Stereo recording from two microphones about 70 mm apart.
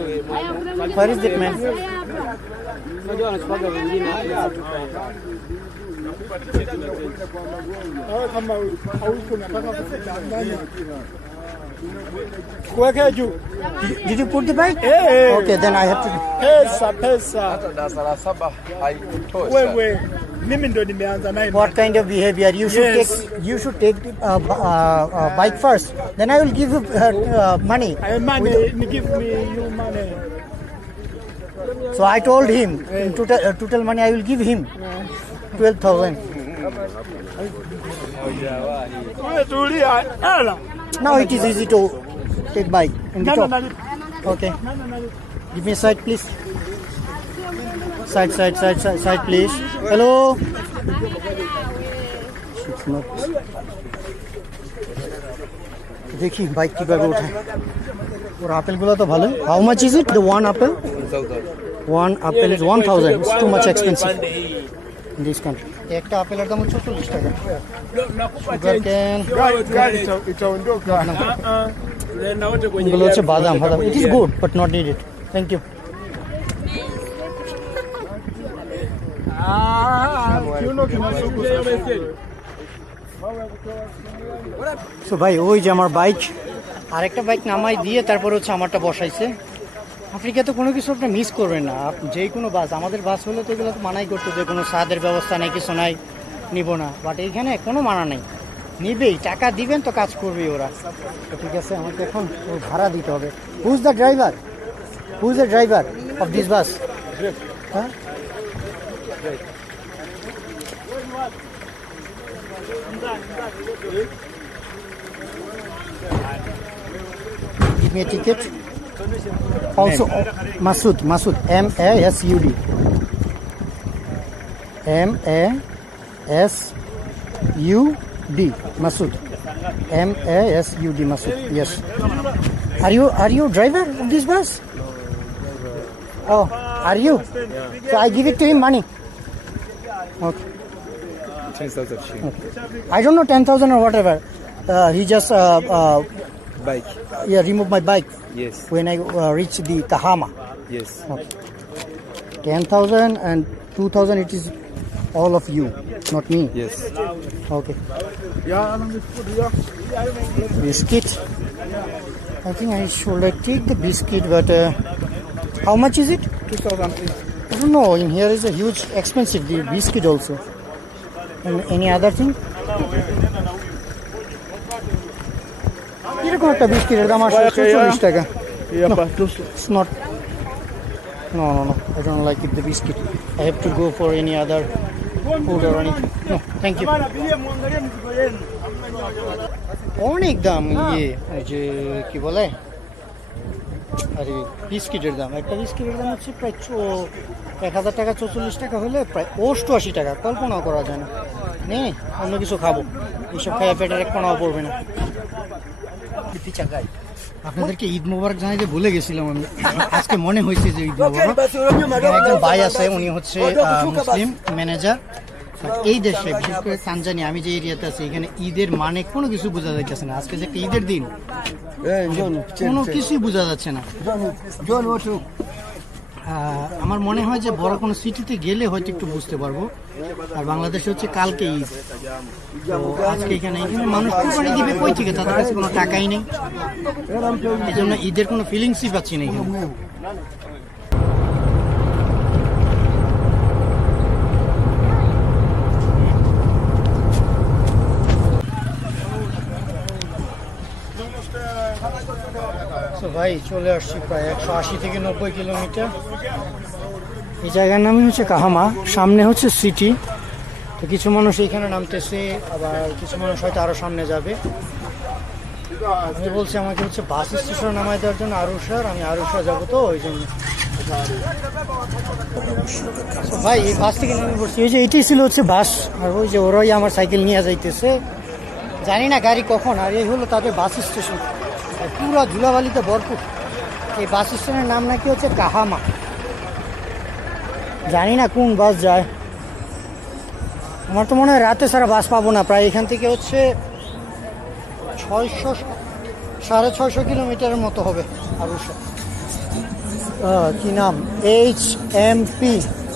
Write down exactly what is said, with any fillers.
Faris Dikmen. Unajua anachukua wengine kama hauko nataka kufanya kuweka juu. Did you put the bike? Hey. Okay, then I have to. Pesa pesa. Hata darasa saba haitosha. Wewe mimi ndo nimeanza naye. What kind of behavior? You should yes. take you should take uh, uh, uh, bike first. Then I will give you uh, uh, money. I money. You give me you money. So I told him hey. in total uh, total money I will give him twelve thousand. Now it is easy to take bike in the top. Okay. Give me a side, please. Side, side, side, side, side, please. Hello. It's not. देखिए bike की बात उठाए. और apple गुला तो भालो. How much is it? The one apple? One apple is one thousand. It's too much expensive in this country. एक apple है तो मुझे चौलीस टका. Sugarcane. Badam, badam. It is good, but not needed. Thank you. So भाई ওই যে আমার bike আরেকটা বাইক নামাই দিয়ে তারপর হচ্ছে আমারটা বসাইছে আফ্রিকা তো কোনো কিছু আপনি মিস করবেন না যে কোনো বাস আমাদের বাস হলে তো এগুলো তো মানাই করতে যে কোনো সাদের ব্যবস্থা নাই কিছু নাই নিব না বাট এইখানে কোনো মানা নাই নিবেই টাকা দিবেন তো কাজ করবে ওরা ঠিক আছে আমাকে এখন ও ভাড়া দিতে হবে who is the driver who is the driver of this bus হ্যাঁ Give me a ticket. Also, Masood, Masood, M A S U D. M A S U D, Masood. M A S U D, Masood. Yes. Are you are you driver of this bus? Oh, are you? So I give it to him money. Okay. Okay. I don't know ten thousand or whatever. Uh, he just uh, uh, bike. Yeah, remove my bike. Yes. When I uh, reach the Kahama. Yes. Okay. Ten thousand and two thousand. It is all of you, not me. Yes. Okay. Biscuit. I think I should uh, take the biscuit, but uh, how much is it? Two thousand. I don't know. In here is a huge expensive the biscuit also. And any other thing? এরকম একটা বিস্কিটের দাম আসলে চল্লিশ টাকা। It's not. No, no, no. I don't like it, the biscuit. I have to go for any other food or anything. No, thank you. অনেক দাম ইয়ে যে কি বলে আরে বিস্কিটের দাম, একটা বিস্কিটের দাম হচ্ছে প্রায় এক হাজার টাকা, চৌচল্লিশ টাকা হলে প্রায় অষ্টআশি টাকা, কল্পনাও করা যায় না। নে অন্য কিছু খাবো, এইসব খাইয়া পেটের এক কোনাও পড়বে না। আপনাদেরকে ঈদ মোবারক জানাইতে ভুলে গেছিলাম আমি, আজকে মনে হয়েছে যে ঈদ মোবারক। একজন ভাই আছে, উনি হচ্ছে মুসলিম ম্যানেজার। এই দেশে বিশেষ করে তানজানিয়া, আমি যে এরিয়াতে আছি, এখানে ঈদের মানে কোনো কিছু বোঝা যাচ্ছে না। আজকে যে একটা ঈদের দিন, কোনো কিছুই বোঝা যাচ্ছে না। আমার মনে হয় যে বড় কোনো সিটিতে গেলে হয়তো একটু বুঝতে পারবো। আর বাংলাদেশে হচ্ছে কালকে ঈদ, আজকে এখানে এখানে মানুষ কুরবানি দিবে কই থেকে, তাদের কাছে কোনো টাকাই নেই, এই জন্য ঈদের কোনো ফিলিংসই পাচ্ছি না এখানে। ভাই চলে আসছি প্রায় একশো আশি থেকে নব্বই কিলোমিটার। এই জায়গার নামই হচ্ছে কাহামা, সামনে হচ্ছে সিটি। তো কিছু মানুষ এইখানে নামতেছে, আবার কিছু মানুষ হয়তো আরো সামনে যাবে। আমি বলছি আমাকে হচ্ছে বাস স্টেশনে নামাই দেওয়ার জন্য আরুষার, আমি আরুষা যাবো তো ওই জন্য। ভাই এই বাস থেকে নেমে পড়ছি, ওই যে এটাই ছিল হচ্ছে বাস, আর ওই যে ওরাই আমার সাইকেল নিয়ে যাইতেছে, জানি না গাড়ি কখন। আর এই হলো তাদের বাস স্টেশন, পুরো ধুলাবালিতে ভরপুর। এই বাস স্ট্যান্ডের নাম নাকি হচ্ছে কাহামা, জানি না কোন বাস যায়। আমার তো মনে হয় রাতে সারা বাস পাবো না। প্রায় এখান থেকে হচ্ছে ছয়শো সাড়ে ছয়শো কিলোমিটারের মতো হবে। আর কি নাম, এইচ এম পি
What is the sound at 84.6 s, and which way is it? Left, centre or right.
A man's voice, right.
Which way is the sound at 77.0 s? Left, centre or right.
Right.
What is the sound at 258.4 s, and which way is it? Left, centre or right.
Speech, left.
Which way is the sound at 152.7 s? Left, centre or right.
Right.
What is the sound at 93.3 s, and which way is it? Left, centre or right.
Speech, centre.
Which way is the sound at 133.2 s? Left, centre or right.
Right.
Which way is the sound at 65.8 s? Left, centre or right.
Centre.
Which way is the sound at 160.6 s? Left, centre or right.
Right.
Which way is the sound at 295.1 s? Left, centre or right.
Centre.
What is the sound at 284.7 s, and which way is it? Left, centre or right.
Speech, right.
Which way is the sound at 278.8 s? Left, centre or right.
Centre.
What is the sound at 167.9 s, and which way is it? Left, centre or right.
Speech, right.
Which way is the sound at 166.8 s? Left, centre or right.
Left.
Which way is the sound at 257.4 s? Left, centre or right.
Left.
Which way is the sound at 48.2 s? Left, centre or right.
Right.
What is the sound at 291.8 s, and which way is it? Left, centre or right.
Speech, left.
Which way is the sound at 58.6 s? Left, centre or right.
Left.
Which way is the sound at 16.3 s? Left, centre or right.
Centre.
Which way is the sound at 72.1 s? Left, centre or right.
Right.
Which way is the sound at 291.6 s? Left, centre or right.
Left.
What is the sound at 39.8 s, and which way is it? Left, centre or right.
Speech, left.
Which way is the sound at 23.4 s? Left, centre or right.
Right.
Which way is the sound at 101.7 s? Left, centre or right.
Right.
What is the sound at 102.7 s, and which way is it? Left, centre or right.
Speech, right.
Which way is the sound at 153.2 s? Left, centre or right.
Right.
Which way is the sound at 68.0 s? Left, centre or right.
Right.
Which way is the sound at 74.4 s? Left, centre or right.
Left.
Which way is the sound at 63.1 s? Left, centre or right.
Right.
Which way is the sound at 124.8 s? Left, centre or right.
Right.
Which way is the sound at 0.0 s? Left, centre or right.
Left.